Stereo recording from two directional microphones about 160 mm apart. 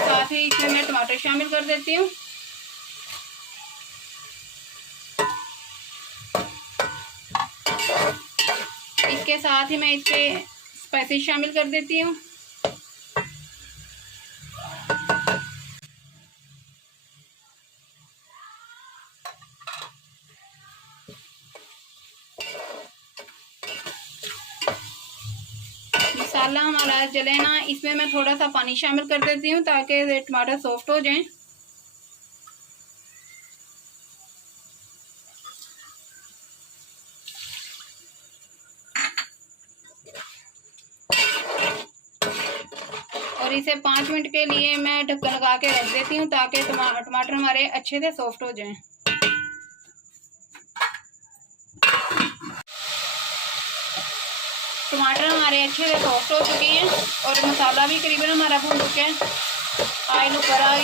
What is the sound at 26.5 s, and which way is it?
Speech, 50° right (ahead or behind).